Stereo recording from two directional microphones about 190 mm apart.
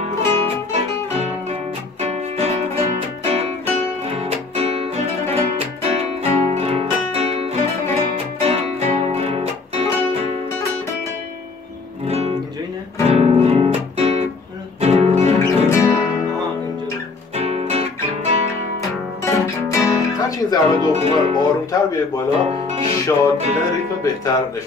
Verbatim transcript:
هرچی ضربه دوم رو آرومتر بیای بالا، شاد بودن ریتم بهتر نشون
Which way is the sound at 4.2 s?
30° right (ahead or behind).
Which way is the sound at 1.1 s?
35° right (ahead or behind).